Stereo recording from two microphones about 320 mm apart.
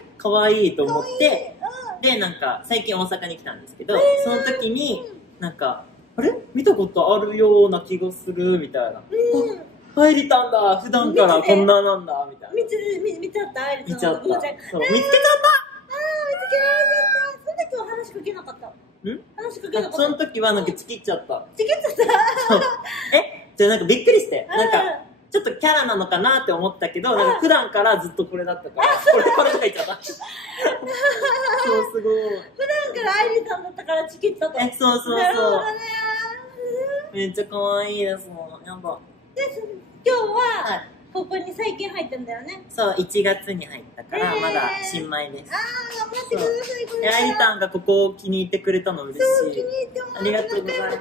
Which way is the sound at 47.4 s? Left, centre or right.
Centre.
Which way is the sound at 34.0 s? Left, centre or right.
Centre.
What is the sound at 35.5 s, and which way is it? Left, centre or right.
Cat, centre.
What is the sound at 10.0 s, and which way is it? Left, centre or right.
A woman's voice, centre.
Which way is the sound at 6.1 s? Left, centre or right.
Centre.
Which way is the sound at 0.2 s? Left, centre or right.
Centre.